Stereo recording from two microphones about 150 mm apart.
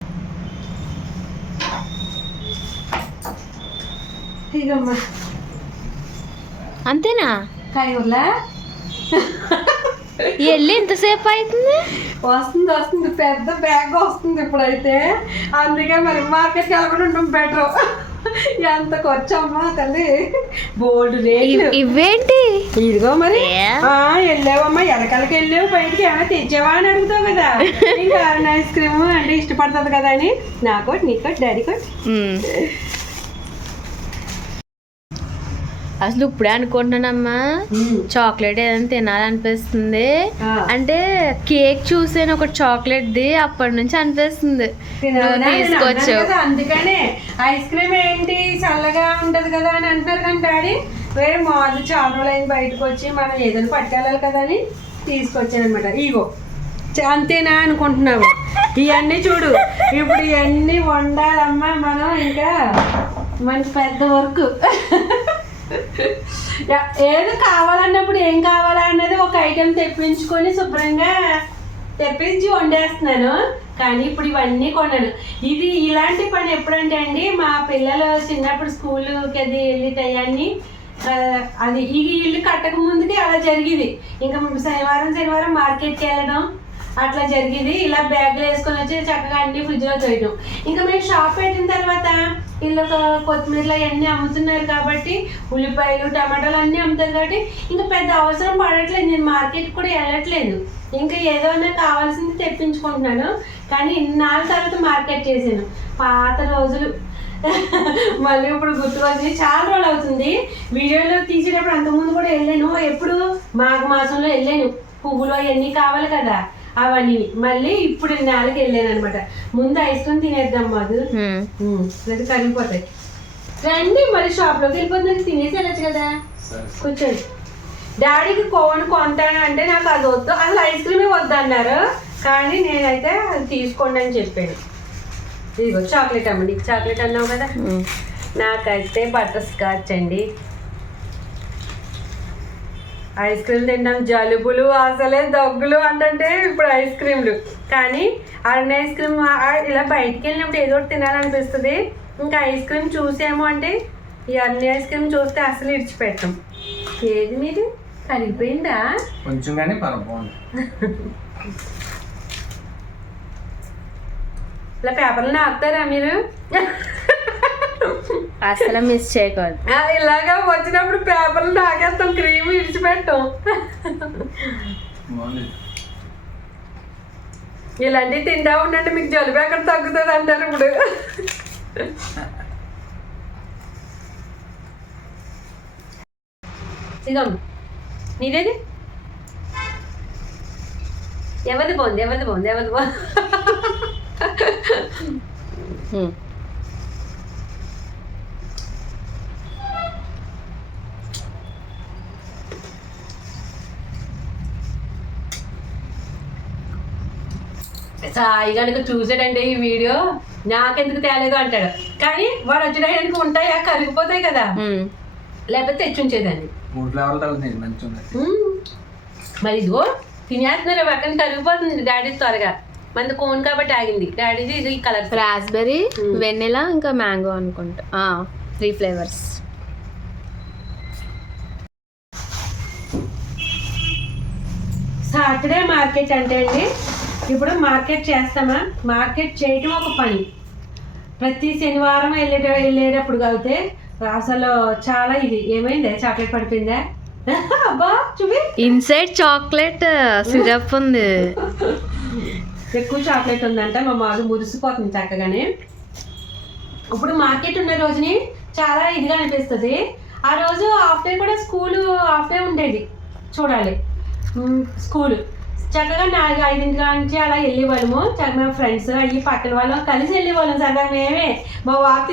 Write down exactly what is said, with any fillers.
అంతేనా కాయగూరలా వెళ్ళి ఎంతసేపు అవుతుంది వస్తుంది వస్తుంది పెద్ద బ్యాగ్ వస్తుంది ఇప్పుడైతే అందుకే మరి మార్కెట్కి వెళ్ళకుండా ఉంటాం బెటర్ ఎంత ఖర్చమ్మా తల్లి బోల్డ్ రేట్లు ఇవేంటి ఇదిగో మరి వెళ్ళావమ్మా ఎలకలకి వెళ్ళావు బయటికి ఏమైనా తెచ్చావా అని అడుగుతావు కదా ఇంకా ఐస్ క్రీమ్ అంటే ఇష్టపడుతుంది కదా అని నాకోటి నీకోటి డాడీ కోటి అసలు ఇప్పుడే అనుకుంటున్నానమ్మా చాక్లెట్ ఏదైనా తినాలనిపిస్తుంది అంటే కేక్ చూసాను ఒక చాక్లెట్ది అప్పటి నుంచి అనిపిస్తుంది తీసుకొచ్చావు అందుకనే ఐస్ క్రీమ్ ఏంటి చల్లగా ఉంటది కదా అని అంటారు కానీ డాడీ వేరే మాది చాలా రోజులు అయిన బయటకు వచ్చి మనం ఏదైనా పట్టుకెళ్ళాలి కదా అని తీసుకొచ్చాను అనమాట ఇగో అంతేనా అనుకుంటున్నావు ఇవన్నీ చూడు ఇప్పుడు ఇవన్నీ వండాలమ్మా మనం ఇంకా మనకి పెద్ద వర్క్ ఏదో కావాలన్నప్పుడు ఏం కావాలా అన్నది ఒక ఐటెం తెప్పించుకొని శుభ్రంగా తెప్పించి వండేస్తున్నాను కానీ ఇప్పుడు ఇవన్నీ కొన్నాను ఇది ఇలాంటి పని ఎప్పుడంటే అండి మా పిల్లలు చిన్నప్పుడు స్కూల్కి అది వెళ్ళి టయాన్ని అది ఈ ఇల్లు కట్టక ముందుకి అలా జరిగేది ఇంకా శనివారం శనివారం మార్కెట్కి వెళ్ళడం అట్లా జరిగేది ఇలా బ్యాగ్లు వేసుకొని వచ్చి చక్కగా అన్ని ఫ్రిడ్జ్లో చేయడం ఇంకా మేము షాప్ పెట్టిన తర్వాత ఇల్లు కొత్తిమీరలు అవన్నీ అమ్ముతున్నారు కాబట్టి ఉల్లిపాయలు టమాటాలు అన్నీ అమ్ముతారు కాబట్టి ఇంకా పెద్ద అవసరం పడట్లేదు నేను మార్కెట్కి కూడా వెళ్ళట్లేదు ఇంకా ఏదైనా కావాల్సింది తెప్పించుకుంటున్నాను కానీ ఇన్నాళ్ళ తర్వాత మార్కెట్ చేశాను పాత రోజులు మళ్ళీ ఇప్పుడు గుర్తుకొచ్చి చాలా రోజులు అవుతుంది వీడియోలో తీసేటప్పుడు అంతకుముందు కూడా వెళ్ళాను ఎప్పుడు మాఘ మాసంలో వెళ్ళాను పువ్వులు అవన్నీ కావాలి కదా అవన్నీ మళ్ళీ ఇప్పుడు నెలకి వెళ్ళాను అనమాట ముందు ఐస్ క్రీమ్ తినేద్దాం మాది లేదా కరిగిపోతాయి రండి మళ్ళీ షాప్ లోకి వెళ్ళిపోతుంది తినేసి వెళ్ళచ్చు కదా కూర్చోండి డాడీకి కోన్ కొంటాను అంటే నాకు అది వద్దు అసలు ఐస్ క్రీమే వద్దన్నారు కానీ నేనైతే అది తీసుకోండి అని చెప్పాను ఇదిగో చాక్లెట్ అమ్మ నీకు చాక్లెట్ అన్నావు కదా నాకైతే బటర్ స్కాచ్ అండి ఐస్ క్రీమ్ తింటాం జలుబులు అసలే దగ్గులు అంటే ఇప్పుడు ఐస్ క్రీమ్లు కానీ అన్ని ఐస్ క్రీమ్ ఇలా బయటికి వెళ్ళినప్పుడు ఏదో ఒకటి తినాలనిపిస్తుంది ఇంకా ఐస్ క్రీమ్ చూసాము అంటే ఈ అన్ని ఐస్ క్రీమ్ చూస్తే అసలు ఇడిచిపెట్టాం ఏది మీది కరిగిపోయిందా కొంచెం కానీ ఇలా పేపర్లు ఆపుతారా మీరు అసలు మిస్ చేయకూడదు ఇలాగా వచ్చినప్పుడు పేపర్లు నాకేస్తాం క్రీమ్ ఇడిచిపెట్టాం ఇలాంటివి తింటా ఉండండి మీకు జలుబు ఎక్కడ తగ్గుతుంది అంటారు ఇప్పుడు ఇదమ్మ నీదేది ఎవరిది బాగుంది ఎవరిది బాగుంది ఎవరిది బాగుంది సాయి కనుక చూసాడంటే ఈ వీడియో నాకెందుకు తేలేదు అంటాడు కానీ వాడు వచ్చినాయడానికి ఉంటాయా కరిగిపోతాయి కదా లేకపోతే తెచ్చుంచేదాన్ని మరి ఇదిగో తినేస్తున్నారు పక్కన కరిగిపోతుంది డాడీ త్వరగా మనది కోన్ కాబట్టి ఆగింది డాడీది ఇది కలర్ రాస్బెర్రీ వెన్నెలా ఇంకా మ్యాంగో అనుకుంటా త్రీ ఫ్లేవర్స్ సాటర్డే మార్కెట్ అంటే అండి ఇప్పుడు మార్కెట్ చేస్తామా మార్కెట్ చేయటం ఒక పని ప్రతి శనివారం వెళ్ళేట వెళ్ళేటప్పుడు కలితే అసలు చాలా ఇది ఏమైందే చాక్లెట్ పడిపోయిందా అబ్బా చూపి ఇన్సైడ్ చాక్లెట్ సిరప్ ఉంది ఎక్కువ చాక్లెట్ ఉందంటే మా మాది మురిసిపోతుంది చక్కగానే ఇప్పుడు మార్కెట్ ఉన్న రోజుని చాలా ఇదిగా అనిపిస్తుంది ఆ రోజు హాఫ్ డే కూడా స్కూలు హాఫ్ డే ఉండేది చూడాలి స్కూలు చక్కగా నాలుగు ఐదింటి నుంచి అలా వెళ్ళేవాళ్ళము మా ఫ్రెండ్స్ అయ్యి పక్కన వాళ్ళం కలిసి వెళ్ళేవాళ్ళం సరదా మేమే మా వార్త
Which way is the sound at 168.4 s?
15° right (ahead or behind).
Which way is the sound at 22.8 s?
25° left (ahead or behind).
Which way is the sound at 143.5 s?
5° left (ahead or behind).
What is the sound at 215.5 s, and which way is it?
A woman's voice, 10° left (ahead or behind).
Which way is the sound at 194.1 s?
5° left (ahead or behind).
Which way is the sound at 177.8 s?
10° left (ahead or behind).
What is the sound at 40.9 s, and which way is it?
A woman's voice, 15° left (ahead or behind).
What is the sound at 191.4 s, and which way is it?
A woman's voice, 10° left (ahead or behind).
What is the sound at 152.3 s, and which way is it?
A man's voice, 10° left (ahead or behind).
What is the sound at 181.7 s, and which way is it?
A woman's voice, 10° left (ahead or behind).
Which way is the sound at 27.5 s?
Centre (ahead or behind).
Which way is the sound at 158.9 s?
15° right (ahead or behind).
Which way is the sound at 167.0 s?
10° left (ahead or behind).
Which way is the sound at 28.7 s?
15° left (ahead or behind).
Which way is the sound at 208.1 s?
15° left (ahead or behind).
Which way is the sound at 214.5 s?
Centre (ahead or behind).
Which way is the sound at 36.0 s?
Centre (ahead or behind).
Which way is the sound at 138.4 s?
Centre (ahead or behind).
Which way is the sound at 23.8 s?
20° left (ahead or behind).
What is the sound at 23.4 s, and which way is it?
A woman's voice, centre (ahead or behind).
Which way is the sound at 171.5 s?
10° left (ahead or behind).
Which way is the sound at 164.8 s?
15° left (ahead or behind).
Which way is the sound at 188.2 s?
5° left (ahead or behind).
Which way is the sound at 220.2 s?
5° left (ahead or behind).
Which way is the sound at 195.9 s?
Centre (ahead or behind).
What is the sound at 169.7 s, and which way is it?
A woman's voice, 15° left (ahead or behind).